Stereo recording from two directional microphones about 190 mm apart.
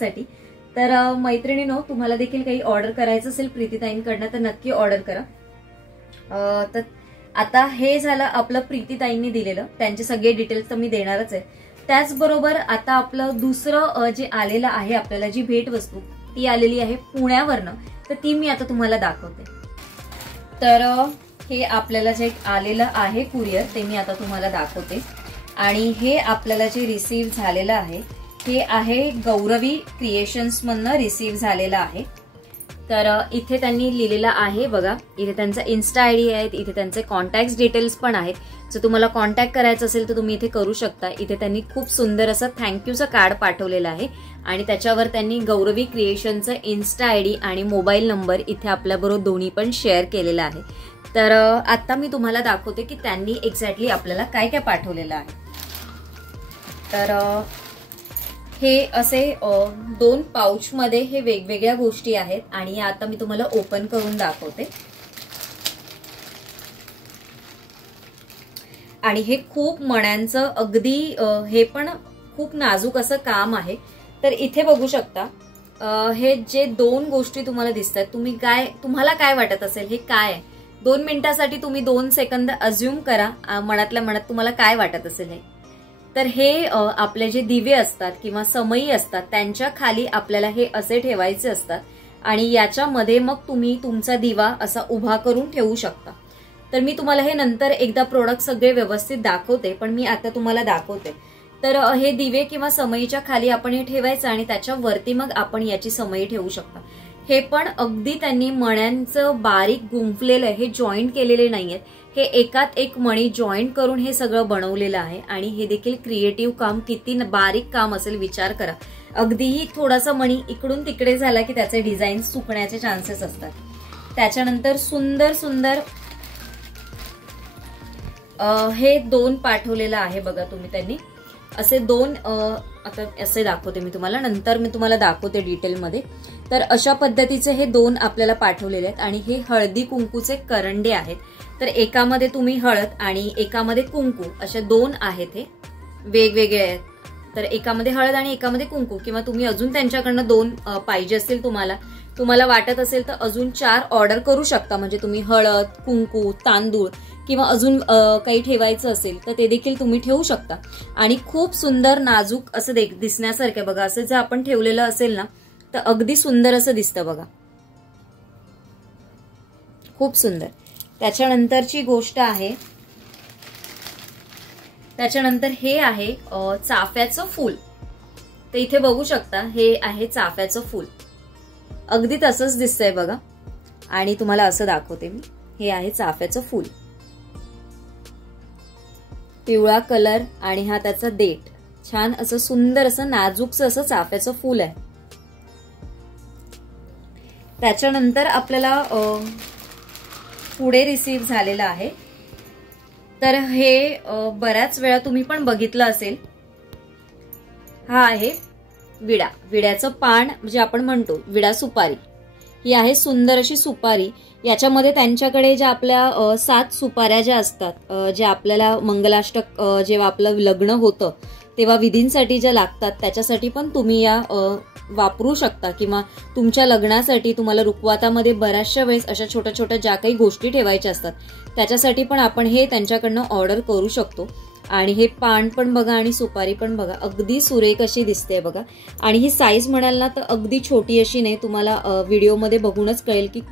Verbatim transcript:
साठी। तर मैत्रिणींनो, तुम्हाला देखील काही ऑर्डर करायचं असेल प्रीतीताईंकडनं तर नक्की ऑर्डर करा। तर आता हे झालं आपलं प्रीतीताईंनी दिलेलं, त्यांचे सगळे डिटेल्स तर मी देणारच आहे। त्याचबरोबर आता आपलं दुसरं जे आलेलं आहे आपल्याला जी भेटवस्तू ती आलेली आहे पुण्यावरनं, तर ती मी आता तुम्हाला दाखवते। तर हे आपल्याला जे आलेलं आहे कुरिअर ते मी आता तुम्हाला दाखवते। आणि हे आपल्याला जे रिसीव्ह झालेलं आहे हे आहे गौरवी क्रिएशन्स मधनं रिसीव्ह झालेलं आहे। तर इथे त्यांनी लिहिलेलं आहे बघा, इथे त्यांचा इन्स्टा आयडी आहे, इथे त्यांचे कॉन्टॅक्ट डिटेल्स पण आहेत। जर तुम्हाला कॉन्टॅक्ट करायचं असेल तर तुम्ही इथे करू शकता। इथे त्यांनी खूप सुंदर असं थँक्यूचं कार्ड पाठवलेलं आहे आणि त्याच्यावर त्यांनी गौरवी क्रिएशनचं इन्स्टा आयडी आणि मोबाईल नंबर इथे आपल्याबरोबर दोन्ही पण शेअर केलेला आहे। तर आता मी तुम्हाला दाखवते की त्यांनी एक्झॅक्टली आपल्याला काय काय पाठवलेलं आहे। तर हे असे दोन पाउच मध्ये हे वेगवेगळ्या गोष्टी आहेत आणि आता मी तुम्हाला ओपन करून दाखवते। आणि हे खूप मण्यांचं अगदी हे पण खूप नाजूक असं काम आहे। तर इथे बघू शकता हे जे दोन गोष्टी तुम्हाला दिसतात, तुम्ही काय तुम्हाला काय वाटत असेल हे काय आहे? दोन मिनिटासाठी तुम्ही दोन सेकंद अज्युम करा मनातल्या मनात तुम्हाला काय वाटत असेल हे। तर हे आपले जे दिवे असतात किंवा समई असतात त्यांच्या खाली आपल्याला हे असे ठेवायचे असतात आणि याच्यामध्ये मग तुम्ही तुमचा दिवा असा उभा करून ठेवू शकता। तर मी तुम्हाला हे नंतर एकदा प्रोडक्ट सगळे व्यवस्थित दाखवते, पण मी आता तुम्हाला दाखवते। तर हे दिवे किंवा समईच्या खाली आपण हे ठेवायचं आणि त्याच्या वरती मग आपण याची समई ठेवू शकता। हे पण अगदी त्यांनी मण्यांचं बारीक गुंफलेलं हे जॉईंट केलेले नाहीयेत, हे एकात एक मणी जॉईंट करून हे सगळं बनवलेलं आहे। आणि हे देखील क्रिएटिव्ह काम, किती बारीक काम असेल विचार करा। अगदीही थोडासा मणी इकडून तिकडे झाला की त्याचे डिझाईन सुकण्याचे चान्सेस असतात। त्याच्यानंतर सुंदर सुंदर हे दोन पाठवलेलं आहे बघा तुम्ही, त्यांनी असे दोन आता असे दाखवते मी तुम्हाला, नंतर मी तुम्हाला दाखवते डिटेलमध्ये। तर अशा पद्धतीचे हे दोन आपल्याला पाठवलेले आहेत आणि हे हळदी कुंकूचे करंडे आहेत। तर एकामध्ये तुम्ही हळद आणि एकामध्ये कुंकू असे दोन आहेत, हे वेगवेगळे आहेत। तर एकामध्ये हळद आणि एकामध्ये कुंकू, किंवा तुम्ही अजून त्यांच्याकडनं दोन पाहिजे असतील तुम्हाला तुम्हाला वाटत असेल तर अजून चार ऑर्डर करू शकता। म्हणजे तुम्ही हळद, कुंकू, तांदूळ किंवा अजून काही ठेवायचं असेल तर ते देखील तुम्ही ठेवू शकता। आणि खूप सुंदर नाजूक असं दिसण्यासारखं बघा, असं जर आपण ठेवलेलं असेल ना तर अगदी सुंदर असं दिसतं बघा, खूप सुंदर। त्याच्यानंतरची गोष्ट आहे, त्याच्यानंतर हे आहे चाफ्याचं फूल। तर इथे बघू शकता हे आहे चाफ्याचं फूल, अगदी तसंच दिसतंय बघा। आणि तुम्हाला असं दाखवते मी, हे आहे चाफ्याचं फूल, पिवळा कलर आणि हा त्याचा देठ, छान असं सुंदर असं नाजूकचं असं चाफ्याचं फूल आहे। त्याच्यानंतर आपल्याला पुढे रिसीव्ह झालेला आहे। तर हे बऱ्याच वेळा तुम्ही पण बघितलं असेल, हा आहे विडा, विड्याचं पान म्हणजे आपण म्हणतो विडा सुपारी। ही आहे सुंदर अशी सुपारी। याच्यामध्ये त्यांच्याकडे ज्या आपल्या सात सुपाऱ्या ज्या असतात, ज्या आपल्याला मंगलाष्टक जेव्हा आपलं लग्न होतं तेव्हा विधींसाठी ज्या लागतात त्याच्यासाठी पण तुम्ही या वापरू शकता, किंवा तुमच्या लग्नासाठी तुम्हाला रुखवातामध्ये बऱ्याचशा वेळेस अशा छोट्या छोट्या ज्या काही गोष्टी ठेवायच्या असतात त्याच्यासाठी पण आपण हे त्यांच्याकडनं ऑर्डर करू शकतो। आणि हे पान पण बघा आणि सुपारी पण बघा, अगदी सुरेख अशी दिसते बघा। आणि ही साईज म्हणाल ना तर अगदी छोटी अशी नाही, तुम्हाला व्हिडिओमध्ये बघूनच कळेल की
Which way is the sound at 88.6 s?
10° left (ahead or behind).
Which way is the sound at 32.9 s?
Centre (ahead or behind).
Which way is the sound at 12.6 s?
Centre (ahead or behind).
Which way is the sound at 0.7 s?
5° left (ahead or behind).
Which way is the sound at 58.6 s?
5° left (ahead or behind).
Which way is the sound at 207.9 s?
10° left (ahead or behind).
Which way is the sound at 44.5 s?
5° left (ahead or behind).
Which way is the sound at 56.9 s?
5° left (ahead or behind).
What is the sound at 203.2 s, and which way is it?
Speech, 5° left (ahead or behind).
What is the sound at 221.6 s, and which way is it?
A woman's voice, 30° left (ahead or behind).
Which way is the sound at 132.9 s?
5° left (ahead or behind).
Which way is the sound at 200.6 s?
5° left (ahead or behind).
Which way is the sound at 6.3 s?
Centre (ahead or behind).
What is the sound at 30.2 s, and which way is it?
A woman's voice, 5° left (ahead or behind).